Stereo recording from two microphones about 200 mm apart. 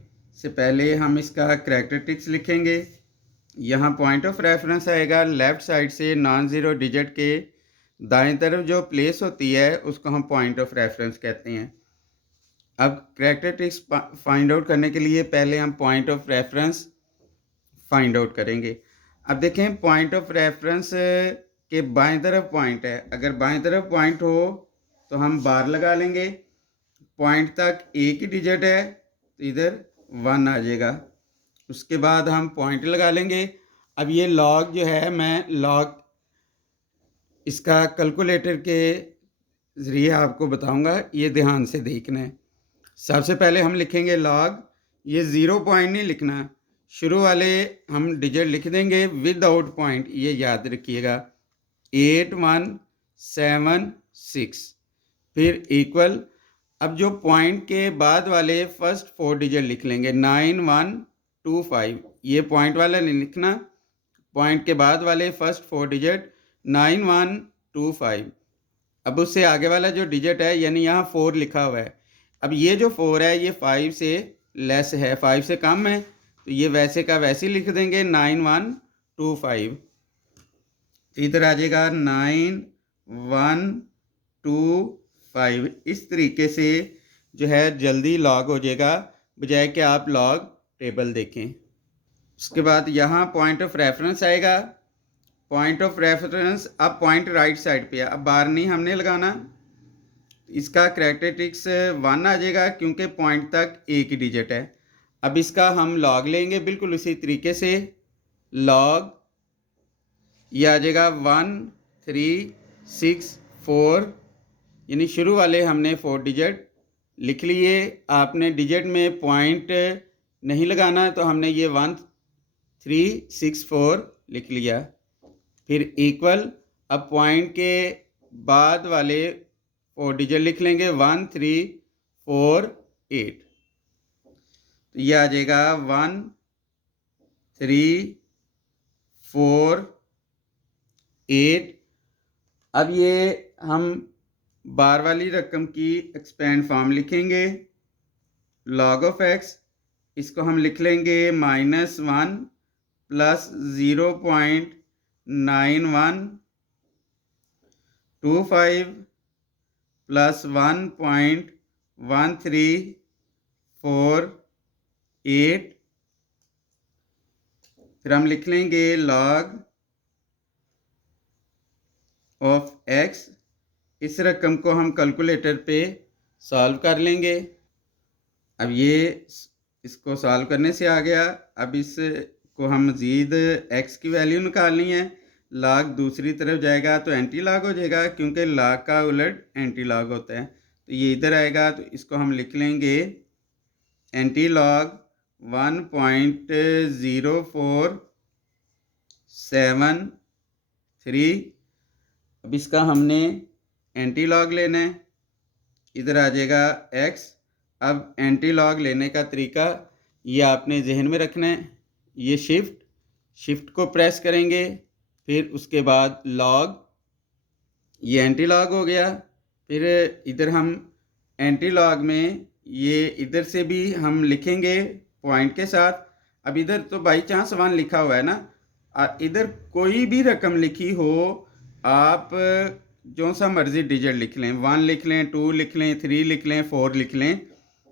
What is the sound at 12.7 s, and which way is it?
Speech, 45° left (ahead or behind).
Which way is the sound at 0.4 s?
55° left (ahead or behind).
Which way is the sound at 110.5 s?
45° left (ahead or behind).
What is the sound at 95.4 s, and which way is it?
Speech, 55° left (ahead or behind).